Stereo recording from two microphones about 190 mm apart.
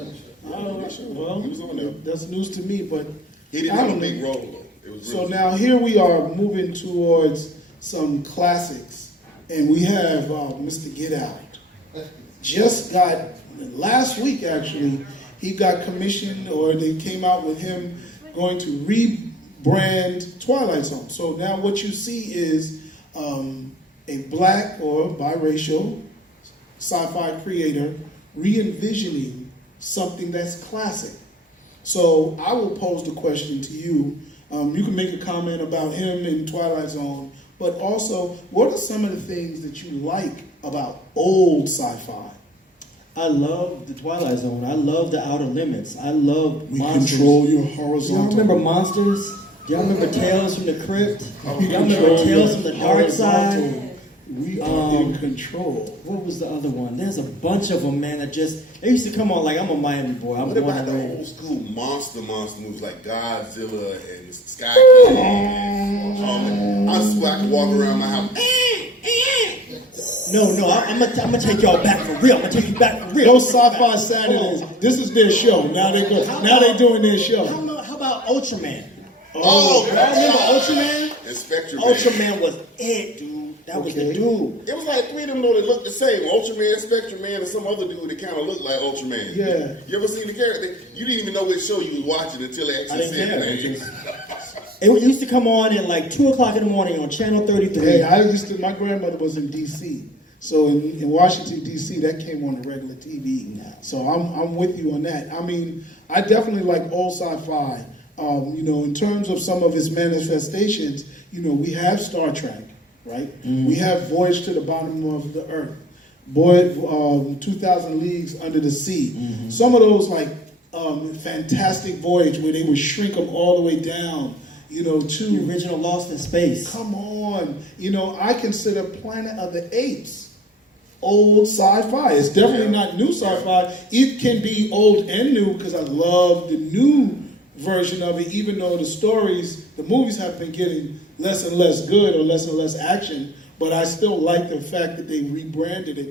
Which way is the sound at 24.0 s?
40° left (ahead or behind).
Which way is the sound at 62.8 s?
40° left (ahead or behind).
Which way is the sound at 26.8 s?
45° left (ahead or behind).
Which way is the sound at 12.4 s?
40° left (ahead or behind).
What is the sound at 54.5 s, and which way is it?
A man's voice, 40° left (ahead or behind).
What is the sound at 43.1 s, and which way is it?
A man's voice, 40° left (ahead or behind).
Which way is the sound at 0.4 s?
40° left (ahead or behind).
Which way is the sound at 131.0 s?
40° left (ahead or behind).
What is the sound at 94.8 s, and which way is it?
A man's voice, 40° left (ahead or behind).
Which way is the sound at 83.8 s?
40° left (ahead or behind).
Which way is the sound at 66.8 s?
40° left (ahead or behind).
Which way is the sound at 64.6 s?
40° left (ahead or behind).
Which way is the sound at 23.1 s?
40° left (ahead or behind).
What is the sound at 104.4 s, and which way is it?
A man's voice, 40° left (ahead or behind).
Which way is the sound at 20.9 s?
40° left (ahead or behind).